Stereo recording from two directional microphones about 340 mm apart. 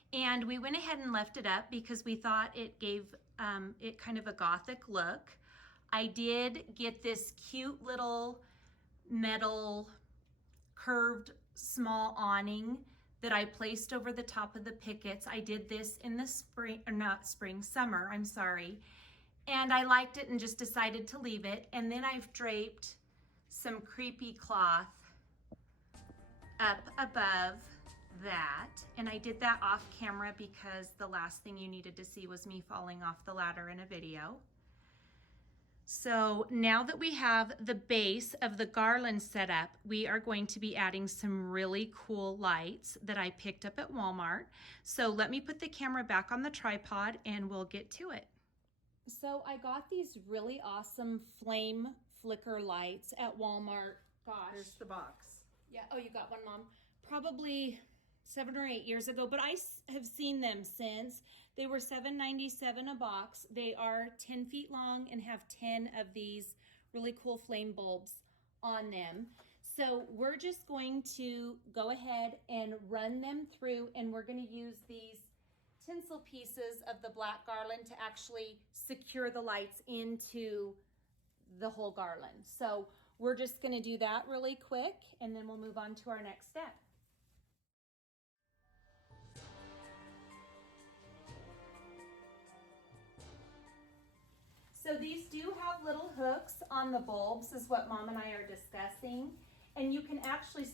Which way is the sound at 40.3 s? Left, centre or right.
Centre.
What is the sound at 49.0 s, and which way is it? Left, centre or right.
A woman's voice, centre.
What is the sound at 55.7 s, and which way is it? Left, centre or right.
A woman's voice, right.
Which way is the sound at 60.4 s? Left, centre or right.
Centre.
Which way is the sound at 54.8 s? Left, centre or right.
Centre.